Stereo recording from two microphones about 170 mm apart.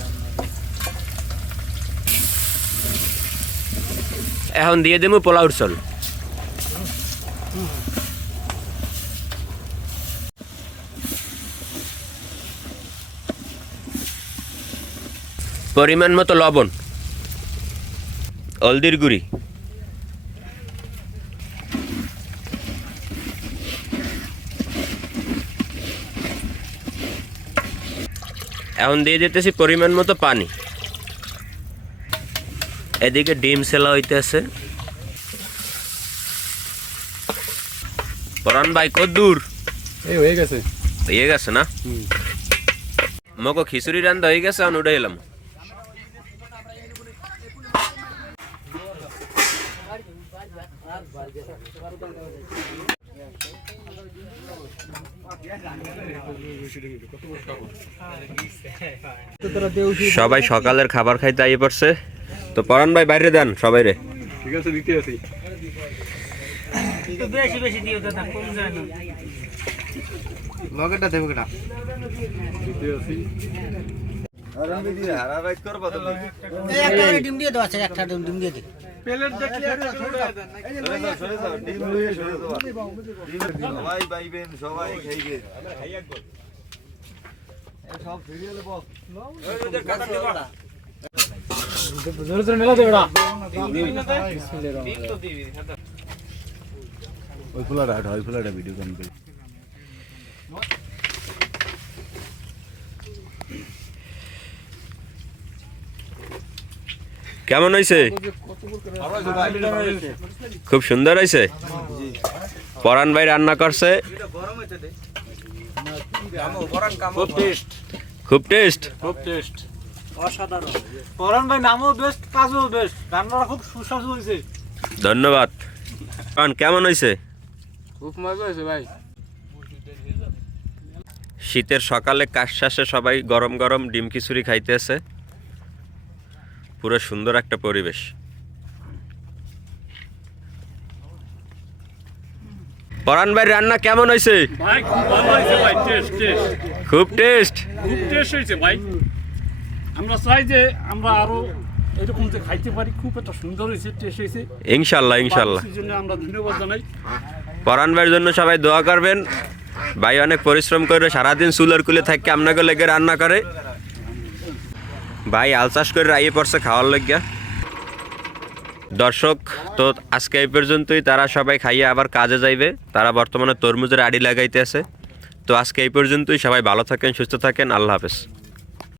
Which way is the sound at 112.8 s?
Centre (ahead or behind).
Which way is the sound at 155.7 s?
55° left (ahead or behind).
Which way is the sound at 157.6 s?
5° left (ahead or behind).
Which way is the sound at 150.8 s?
35° left (ahead or behind).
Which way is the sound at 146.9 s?
5° left (ahead or behind).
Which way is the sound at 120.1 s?
50° left (ahead or behind).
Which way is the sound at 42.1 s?
20° left (ahead or behind).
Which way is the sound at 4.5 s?
Centre (ahead or behind).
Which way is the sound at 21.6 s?
45° right (ahead or behind).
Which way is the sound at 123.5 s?
5° left (ahead or behind).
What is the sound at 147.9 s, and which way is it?
Speech, 90° left.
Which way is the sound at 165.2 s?
10° left (ahead or behind).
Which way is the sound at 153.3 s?
10° left (ahead or behind).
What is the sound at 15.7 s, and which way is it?
Speech, centre (ahead or behind).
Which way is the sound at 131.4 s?
5° left (ahead or behind).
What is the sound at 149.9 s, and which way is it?
Speech, 90° left.